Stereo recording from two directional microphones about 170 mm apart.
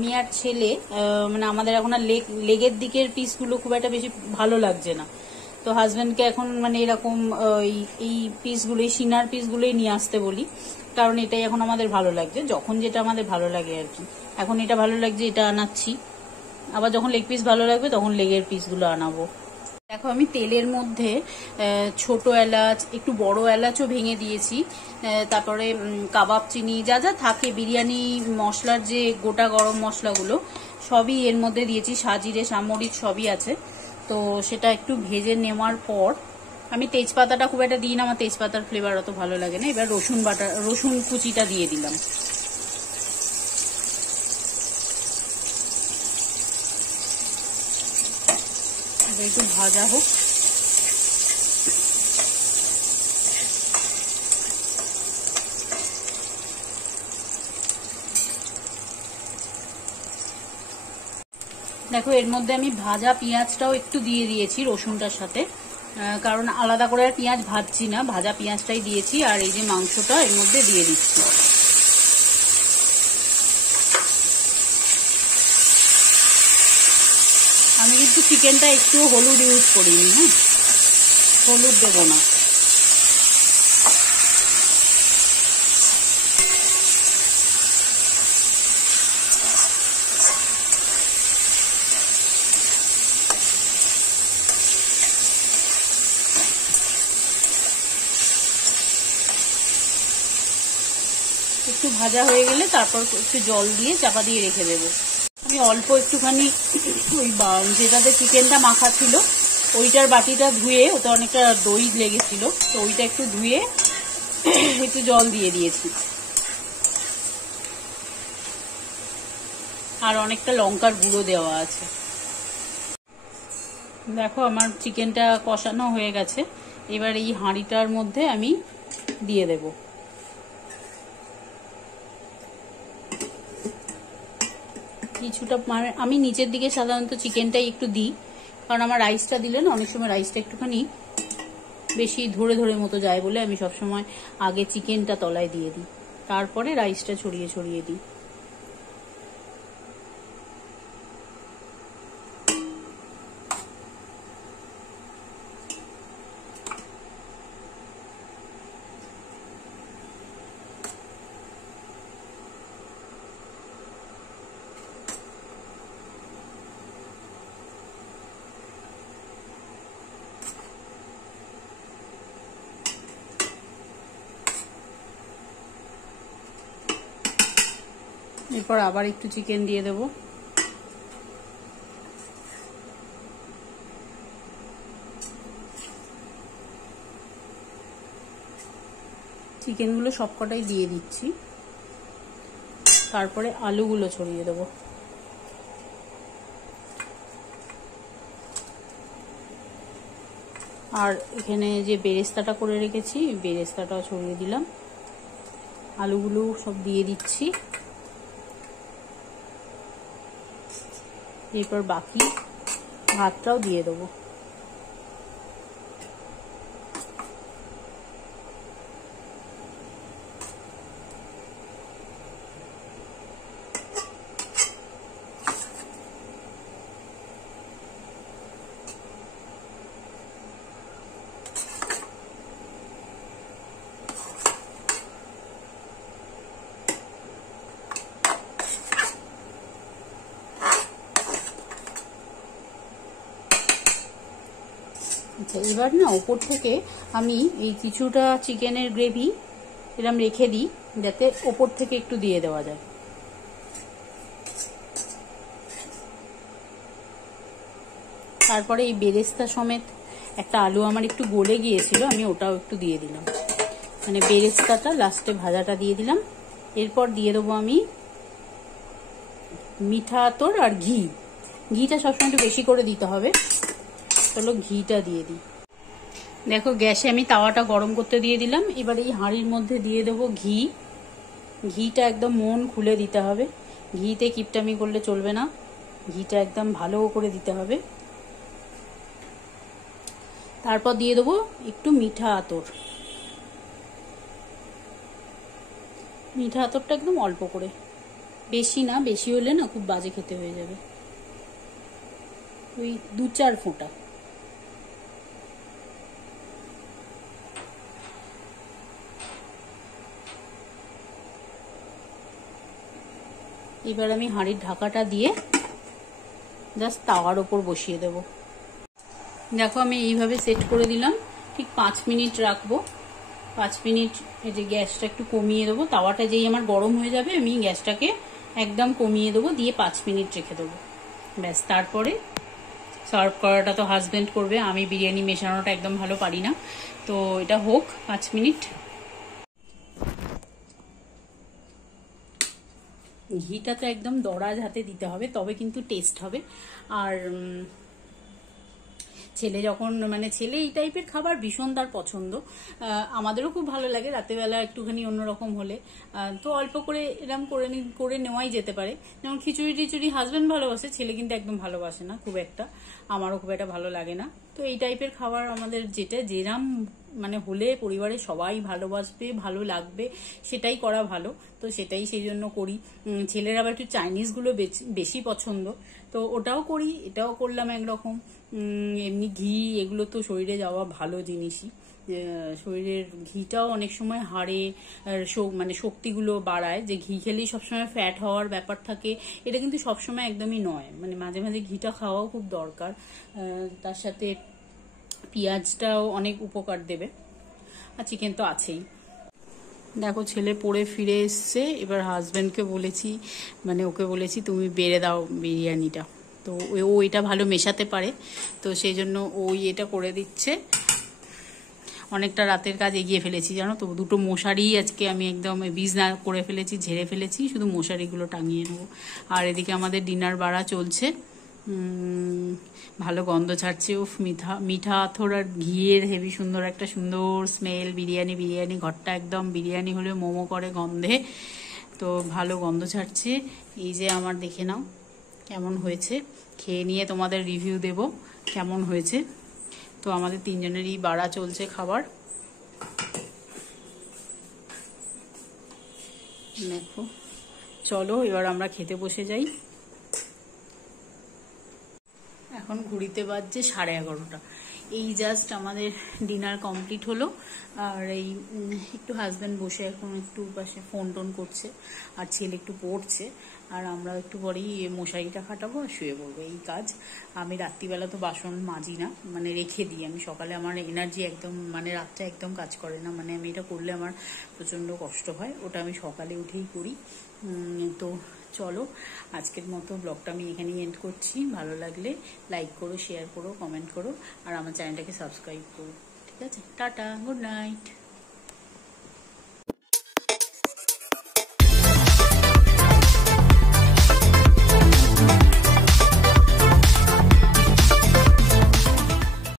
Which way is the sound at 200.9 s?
10° right (ahead or behind).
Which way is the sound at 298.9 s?
30° right (ahead or behind).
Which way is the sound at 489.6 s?
Centre (ahead or behind).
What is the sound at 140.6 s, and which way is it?
Speech, centre (ahead or behind).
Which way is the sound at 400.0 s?
Centre (ahead or behind).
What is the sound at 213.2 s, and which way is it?
Speech, 15° left (ahead or behind).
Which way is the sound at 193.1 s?
5° left (ahead or behind).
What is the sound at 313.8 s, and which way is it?
Speech, 20° left (ahead or behind).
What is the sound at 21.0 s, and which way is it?
Speech, centre (ahead or behind).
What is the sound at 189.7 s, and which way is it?
Speech, 15° left (ahead or behind).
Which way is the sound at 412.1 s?
5° right (ahead or behind).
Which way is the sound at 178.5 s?
20° left (ahead or behind).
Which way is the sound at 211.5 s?
10° left (ahead or behind).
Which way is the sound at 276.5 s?
Centre (ahead or behind).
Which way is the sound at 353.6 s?
10° right (ahead or behind).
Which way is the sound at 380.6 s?
10° right (ahead or behind).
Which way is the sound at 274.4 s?
5° left (ahead or behind).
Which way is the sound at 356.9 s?
10° right (ahead or behind).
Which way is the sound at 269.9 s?
10° left (ahead or behind).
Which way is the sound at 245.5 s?
20° left (ahead or behind).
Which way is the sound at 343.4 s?
10° right (ahead or behind).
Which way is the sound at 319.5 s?
Centre (ahead or behind).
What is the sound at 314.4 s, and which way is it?
Speech, 5° left (ahead or behind).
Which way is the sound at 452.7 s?
Centre (ahead or behind).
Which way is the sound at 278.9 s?
20° left (ahead or behind).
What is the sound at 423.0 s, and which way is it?
Speech, 5° right (ahead or behind).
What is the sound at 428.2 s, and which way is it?
Speech, 5° right (ahead or behind).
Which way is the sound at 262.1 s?
5° left (ahead or behind).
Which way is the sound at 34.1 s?
15° right (ahead or behind).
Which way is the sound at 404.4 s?
Centre (ahead or behind).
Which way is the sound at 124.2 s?
Centre (ahead or behind).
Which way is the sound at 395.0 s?
5° right (ahead or behind).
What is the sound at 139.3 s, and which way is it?
A woman's voice, 20° left (ahead or behind).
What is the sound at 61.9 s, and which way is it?
Speech, centre (ahead or behind).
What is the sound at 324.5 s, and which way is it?
A woman's voice, 10° right (ahead or behind).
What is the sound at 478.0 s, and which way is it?
Speech, 10° right (ahead or behind).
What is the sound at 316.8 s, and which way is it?
Speech, 5° left (ahead or behind).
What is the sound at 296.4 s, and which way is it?
A woman's voice, centre (ahead or behind).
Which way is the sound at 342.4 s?
90° right.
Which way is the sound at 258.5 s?
Centre (ahead or behind).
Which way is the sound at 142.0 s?
5° left (ahead or behind).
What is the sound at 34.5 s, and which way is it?
A woman's voice, centre (ahead or behind).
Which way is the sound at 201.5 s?
Centre (ahead or behind).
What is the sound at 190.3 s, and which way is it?
Speech, 15° left (ahead or behind).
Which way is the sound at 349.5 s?
10° right (ahead or behind).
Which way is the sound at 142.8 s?
15° left (ahead or behind).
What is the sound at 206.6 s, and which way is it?
Speech, 10° left (ahead or behind).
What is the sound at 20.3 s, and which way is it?
Speech, 10° right (ahead or behind).